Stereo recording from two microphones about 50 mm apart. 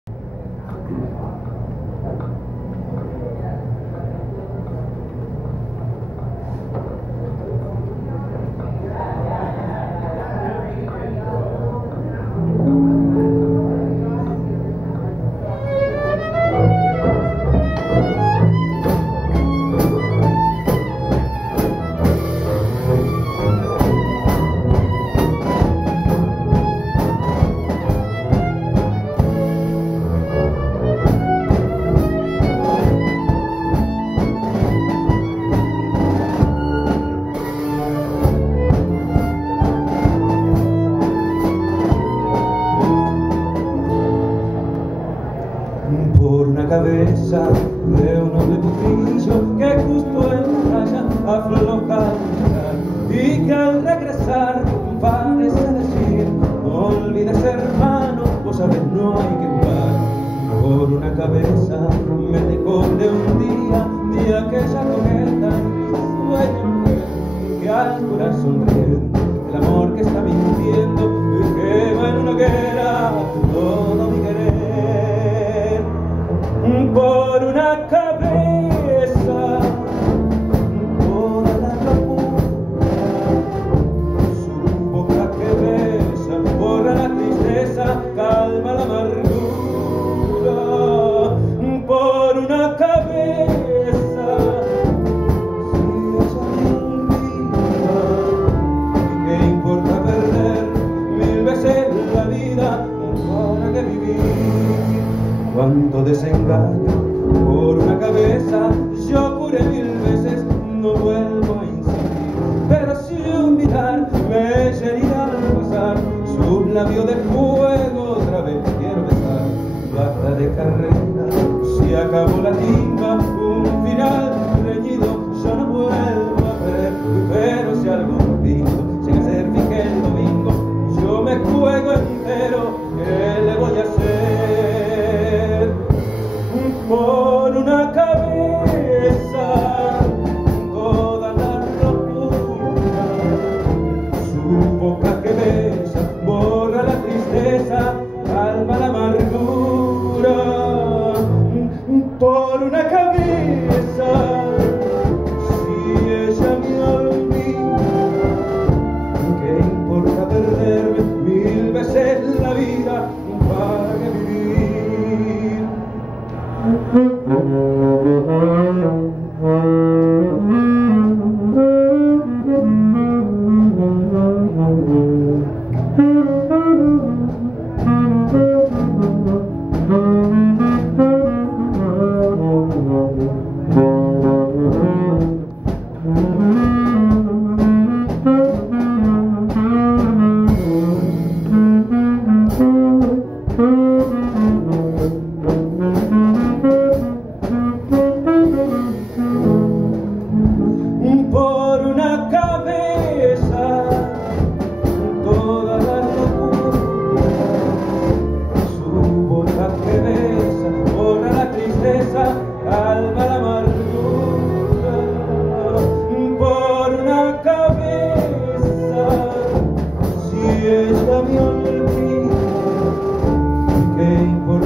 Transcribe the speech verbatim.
Por una cabeza de un hombre potrillo que justo en raya afloja y que al regresar parece decir: no olvides, hermano, vos sabés, no hay que jugar. Por una cabeza me dejó de un día de aquella cometa y sueño que al curar sonriendo el amor que está mintiendo y quema en una hoguera todo mi querer. Por una cabeza toda la locura, su boca que besa, borra la tristeza, calma la amargura. Por una cabeza, si ella me olvida, ¿y qué importa perder mil veces la vida para que vivir? Cuánto desengaño por una cabeza, yo juré mil veces, no vuelvo a insistir. Pero si un mirar me hería al pasar, sus labios de fuego otra vez quiero besar. Basta de carrera, si acabó la timba, un final reñido yo no vuelvo a ver. Pero si algo pinto, sin hacer fije el domingo, yo me juego entero, ¿qué le voy a hacer? Por una cabeza toda la locura, su boca que besa, borra la tristeza, calma la amargura. Por una cabeza, si ella me olvida, ¿qué importa perderme mil veces la vida para que vivir? Por una cabeza toda la locura, su boca que besa, borra la tristeza, calma la amargura. Por una cabeza, si ella me olvida, ¿qué importa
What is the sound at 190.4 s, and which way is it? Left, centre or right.
Music, centre.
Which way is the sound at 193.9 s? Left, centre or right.
Centre.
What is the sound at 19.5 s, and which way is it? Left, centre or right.
Music, centre.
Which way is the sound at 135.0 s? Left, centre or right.
Centre.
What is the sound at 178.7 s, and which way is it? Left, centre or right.
Music, centre.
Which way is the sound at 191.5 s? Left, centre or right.
Right.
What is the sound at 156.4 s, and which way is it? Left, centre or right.
Music, centre.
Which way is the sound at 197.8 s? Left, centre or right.
Centre.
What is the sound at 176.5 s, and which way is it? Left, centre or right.
Brass instrument, right.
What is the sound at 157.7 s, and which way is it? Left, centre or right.
Music, centre.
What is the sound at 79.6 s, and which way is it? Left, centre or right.
Music, centre.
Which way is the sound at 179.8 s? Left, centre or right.
Right.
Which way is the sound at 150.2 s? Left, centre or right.
Centre.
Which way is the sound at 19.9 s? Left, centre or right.
Centre.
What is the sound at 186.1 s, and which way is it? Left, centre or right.
Brass instrument, centre.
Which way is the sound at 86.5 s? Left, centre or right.
Centre.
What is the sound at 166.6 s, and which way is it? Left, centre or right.
Music, right.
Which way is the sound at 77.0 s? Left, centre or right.
Centre.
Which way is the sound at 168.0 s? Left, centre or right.
Right.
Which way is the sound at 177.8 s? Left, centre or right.
Right.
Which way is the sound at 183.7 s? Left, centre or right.
Right.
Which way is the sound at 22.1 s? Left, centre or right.
Right.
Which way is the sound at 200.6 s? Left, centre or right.
Centre.